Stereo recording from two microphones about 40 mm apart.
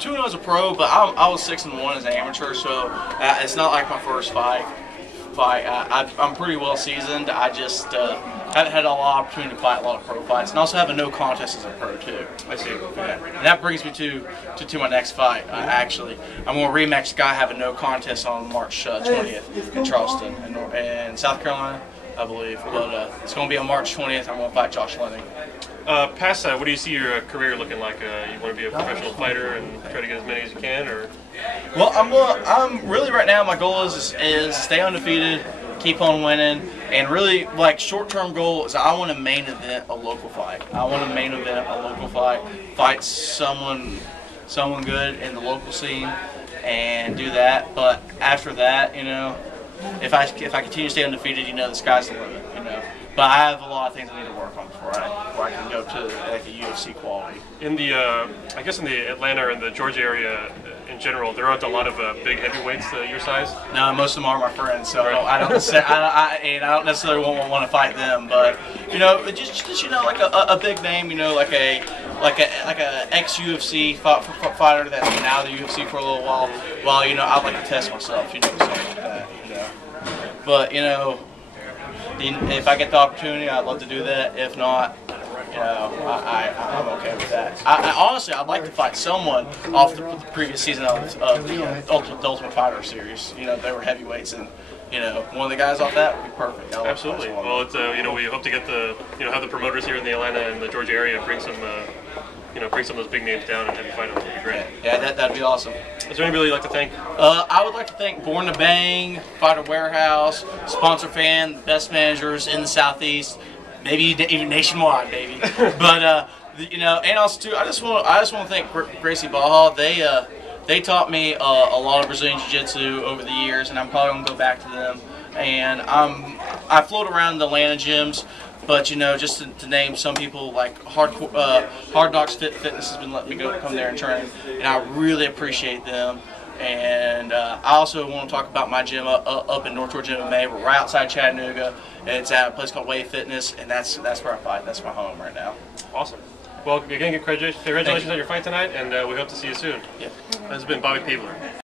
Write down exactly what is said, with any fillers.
two and oh as a pro, but I, I was six and one as an amateur, so uh, it's not like my first fight. Fight. I, I, I'm pretty well seasoned. I just uh, haven't had a lot of opportunity to fight a lot of pro fights, and also have a no contest as a pro too. I see. Yeah. And that brings me to, to to my next fight. Uh, actually, I'm going to rematch the guy I have a no contest on March uh, twentieth in Charleston, in, in South Carolina, I believe. But uh, it's going to be on March twentieth. I'm going to fight Josh Lenning. Uh, past that, what do you see your uh, career looking like? Uh, you want to be a professional fighter and try to get as many as you can, or? Well, I'm going. I'm really right now. My goal is is stay undefeated, keep on winning, and really like short-term goal is I want to main event a local fight. I want to main event a local fight, fight someone, someone good in the local scene, and do that. But after that, you know, if I if I continue to stay undefeated, you know, the sky's the limit. You know. But I have a lot of things I need to work on before I, before I can go to like a U F C quality. In the, uh, I guess in the Atlanta or in the Georgia area in general, there aren't a lot of uh, big heavyweights uh, your size. No, most of them are my friends, so right. I don't, I, I, and I don't necessarily want, want to fight them. But you know, just, just you know, like a, a big name, you know, like a like a like a ex U F C fighter that's been out of the U F C for a little while. Well, you know, I'd like to test myself, you know, something like that. You know, but you know. If I get the opportunity, I'd love to do that. If not, you know, I, I, I'm okay with that. I, I, honestly, I'd like to fight someone off the, the previous season of, of the, uh, Ultimate, the Ultimate Fighter series. You know, they were heavyweights, and you know, one of the guys off that would be perfect. I'll Absolutely. Well, it's, uh, you know, we hope to get the, you know, have the promoters here in the Atlanta and the Georgia area bring some, uh, you know, bring some of those big names down and have you fight them. That'd be great. Yeah, that that'd be awesome. Is there anybody you'd like to thank? Uh, I would like to thank Born to Bang, Fighter Warehouse, Sponsor Fan, the best managers in the Southeast, maybe even nationwide, baby. But uh, you know, and also too, I just want I just want to thank Gracie Baja. They uh, they taught me uh, a lot of Brazilian Jiu-Jitsu over the years, and I'm probably gonna go back to them. And I'm I float around the Atlanta gyms. But you know, just to, to name some people, like Hard uh, Hard Knocks Fit Fitness has been letting me go come there and train, and I really appreciate them. And uh, I also want to talk about my gym up, up in North Georgia M M A. We're right outside Chattanooga, and it's at a place called Wave Fitness, and that's that's where I fight. That's my home right now. Awesome. Well, again, congratulations on your fight tonight, and uh, we hope to see you soon. Yeah. This has been Bobby Peebler.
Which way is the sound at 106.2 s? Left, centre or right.
Centre.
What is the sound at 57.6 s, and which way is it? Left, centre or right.
Speech, centre.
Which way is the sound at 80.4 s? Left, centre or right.
Centre.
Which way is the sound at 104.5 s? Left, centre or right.
Centre.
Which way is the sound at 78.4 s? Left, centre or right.
Right.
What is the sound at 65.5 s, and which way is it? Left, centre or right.
A man's voice, centre.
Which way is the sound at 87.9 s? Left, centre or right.
Centre.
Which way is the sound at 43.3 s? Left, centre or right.
Centre.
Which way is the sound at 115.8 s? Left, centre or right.
Centre.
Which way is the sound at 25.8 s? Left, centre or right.
Centre.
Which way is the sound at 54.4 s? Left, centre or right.
Centre.